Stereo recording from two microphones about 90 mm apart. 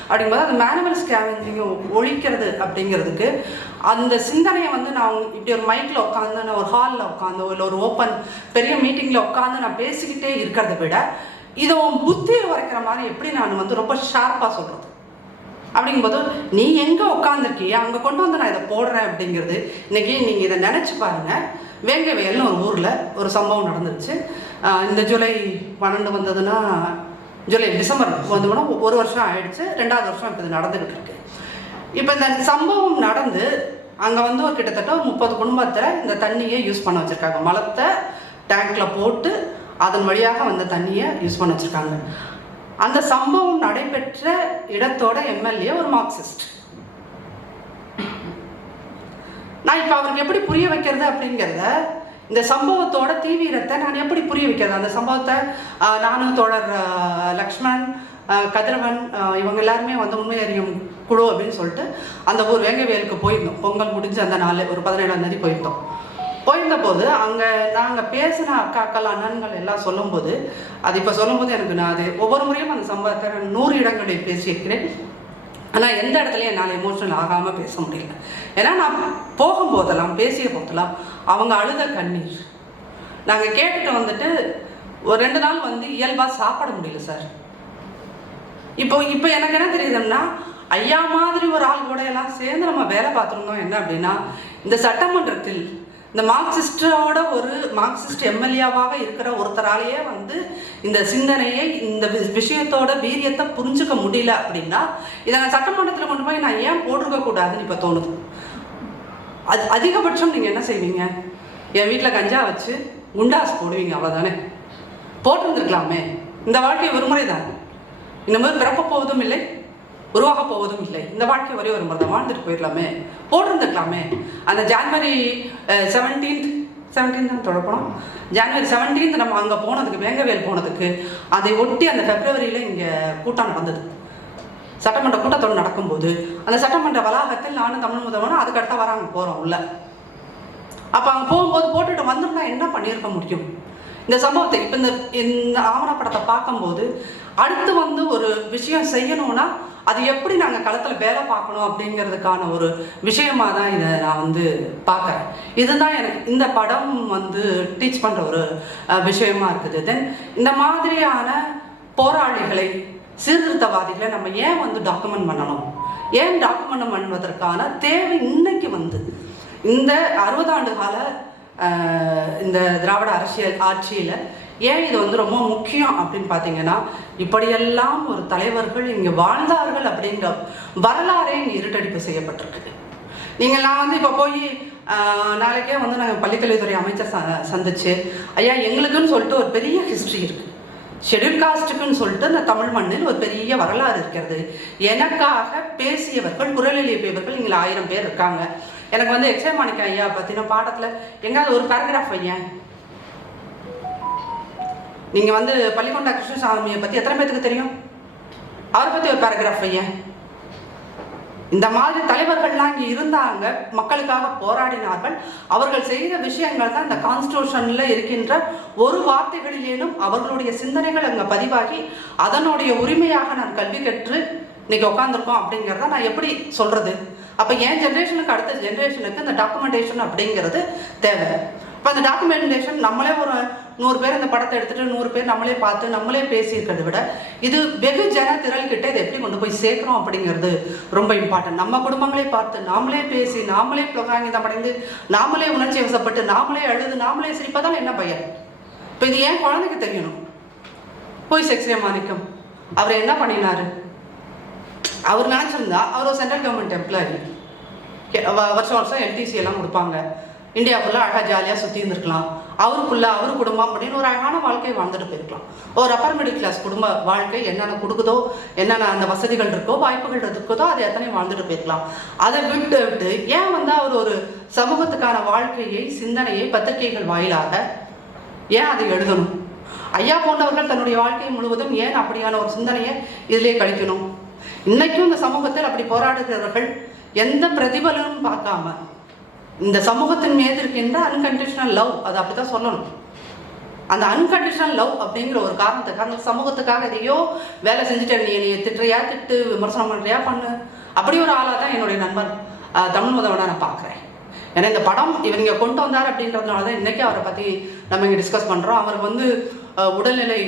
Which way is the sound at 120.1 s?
25° right (ahead or behind).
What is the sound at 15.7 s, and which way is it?
A woman's voice, 25° right (ahead or behind).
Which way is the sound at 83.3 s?
25° right (ahead or behind).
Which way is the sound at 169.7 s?
25° right (ahead or behind).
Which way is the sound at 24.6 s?
25° right (ahead or behind).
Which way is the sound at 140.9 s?
25° right (ahead or behind).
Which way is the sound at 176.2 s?
25° right (ahead or behind).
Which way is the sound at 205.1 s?
25° right (ahead or behind).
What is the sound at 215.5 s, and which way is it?
A woman's voice, 25° right (ahead or behind).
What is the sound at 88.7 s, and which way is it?
A woman's voice, 25° right (ahead or behind).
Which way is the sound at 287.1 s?
25° right (ahead or behind).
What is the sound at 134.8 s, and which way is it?
A woman's voice, 25° right (ahead or behind).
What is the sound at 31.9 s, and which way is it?
A woman's voice, 25° right (ahead or behind).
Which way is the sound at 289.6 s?
25° right (ahead or behind).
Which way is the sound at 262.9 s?
30° right (ahead or behind).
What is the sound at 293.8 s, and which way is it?
Speech, 25° right (ahead or behind).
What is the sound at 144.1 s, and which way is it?
A man's voice, 25° right (ahead or behind).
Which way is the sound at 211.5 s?
25° right (ahead or behind).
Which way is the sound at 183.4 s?
25° right (ahead or behind).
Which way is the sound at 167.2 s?
25° right (ahead or behind).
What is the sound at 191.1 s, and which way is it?
A woman's voice, 25° right (ahead or behind).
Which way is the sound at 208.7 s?
25° right (ahead or behind).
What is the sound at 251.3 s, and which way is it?
Speech, 25° right (ahead or behind).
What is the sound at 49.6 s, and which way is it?
A woman's voice, 25° right (ahead or behind).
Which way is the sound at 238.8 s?
25° right (ahead or behind).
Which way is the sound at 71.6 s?
25° right (ahead or behind).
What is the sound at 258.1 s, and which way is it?
Speech, 25° right (ahead or behind).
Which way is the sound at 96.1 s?
25° right (ahead or behind).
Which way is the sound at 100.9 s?
25° right (ahead or behind).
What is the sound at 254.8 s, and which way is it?
Speech, 25° right (ahead or behind).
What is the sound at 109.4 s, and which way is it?
A woman's voice, 25° right (ahead or behind).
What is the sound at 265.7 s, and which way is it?
Speech, 25° right (ahead or behind).